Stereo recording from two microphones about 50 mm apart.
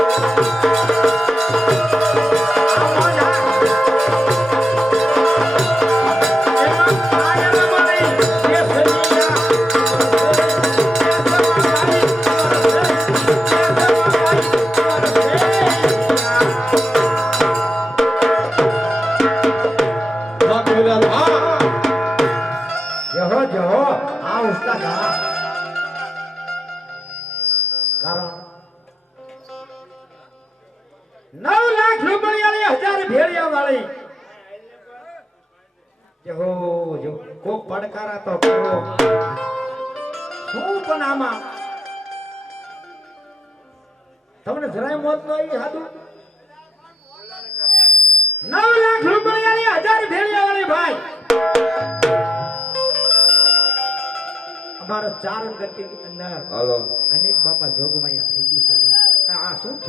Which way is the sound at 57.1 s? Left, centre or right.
Centre.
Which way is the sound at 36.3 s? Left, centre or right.
Centre.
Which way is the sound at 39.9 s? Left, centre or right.
Centre.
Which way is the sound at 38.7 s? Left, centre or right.
Centre.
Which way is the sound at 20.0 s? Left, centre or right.
Centre.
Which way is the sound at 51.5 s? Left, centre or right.
Centre.